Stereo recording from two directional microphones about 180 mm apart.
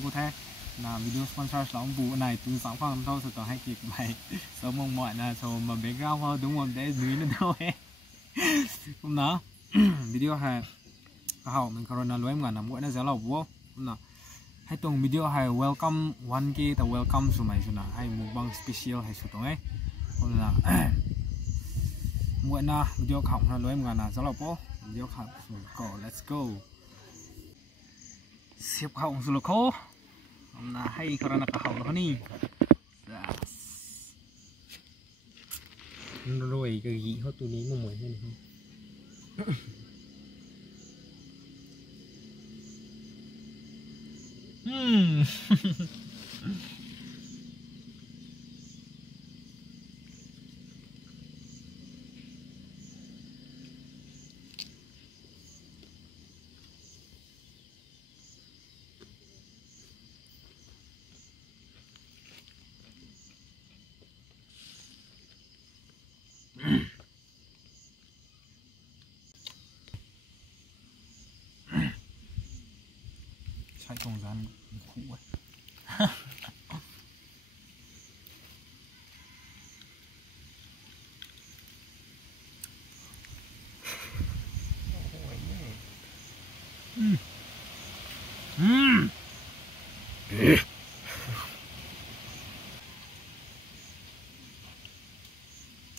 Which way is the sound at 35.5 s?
5° right (ahead or behind).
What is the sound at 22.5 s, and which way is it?
Speech, centre (ahead or behind).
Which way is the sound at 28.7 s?
5° left (ahead or behind).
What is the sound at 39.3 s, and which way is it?
Speech, 40° right (ahead or behind).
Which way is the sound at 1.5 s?
Centre (ahead or behind).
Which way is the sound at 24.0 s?
Centre (ahead or behind).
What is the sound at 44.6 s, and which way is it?
Speech, centre (ahead or behind).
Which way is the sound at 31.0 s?
5° left (ahead or behind).